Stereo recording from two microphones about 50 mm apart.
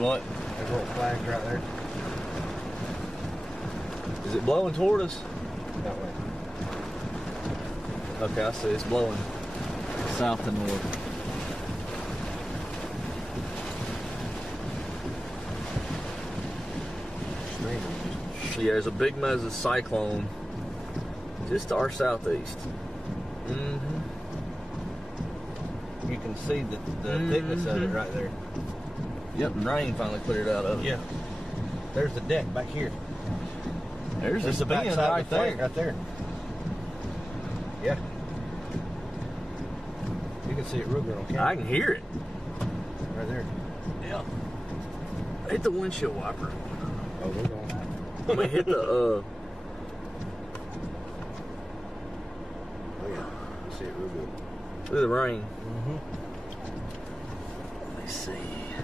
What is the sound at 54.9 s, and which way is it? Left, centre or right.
Speech, centre.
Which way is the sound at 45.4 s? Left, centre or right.
Centre.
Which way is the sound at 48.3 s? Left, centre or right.
Centre.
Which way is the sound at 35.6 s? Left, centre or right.
Centre.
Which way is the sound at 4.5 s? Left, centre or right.
Centre.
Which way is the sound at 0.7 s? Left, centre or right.
Centre.